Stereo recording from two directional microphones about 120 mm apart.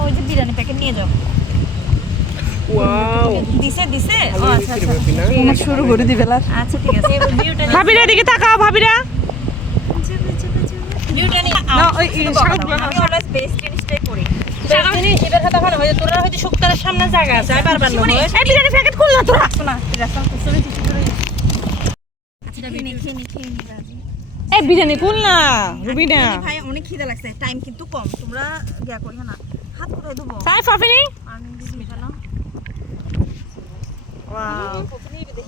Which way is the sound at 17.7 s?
15° right (ahead or behind).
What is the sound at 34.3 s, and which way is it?
Speech, 15° left (ahead or behind).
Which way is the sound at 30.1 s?
35° left (ahead or behind).